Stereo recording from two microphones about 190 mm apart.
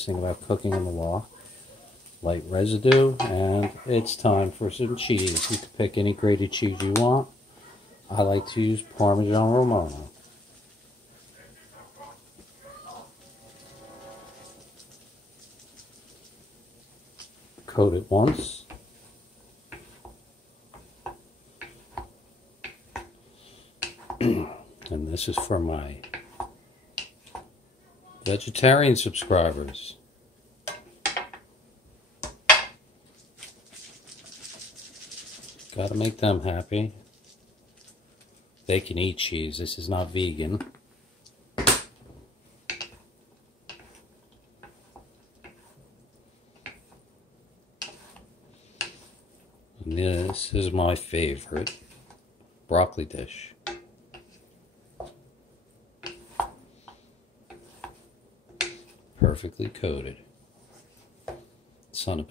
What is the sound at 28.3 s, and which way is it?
Speech, 35° left (ahead or behind).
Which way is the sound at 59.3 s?
30° left (ahead or behind).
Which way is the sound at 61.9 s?
30° left (ahead or behind).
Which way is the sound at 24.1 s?
30° left (ahead or behind).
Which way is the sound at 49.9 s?
30° left (ahead or behind).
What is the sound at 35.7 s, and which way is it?
Speech, 30° left (ahead or behind).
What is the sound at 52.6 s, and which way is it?
Speech, 35° left (ahead or behind).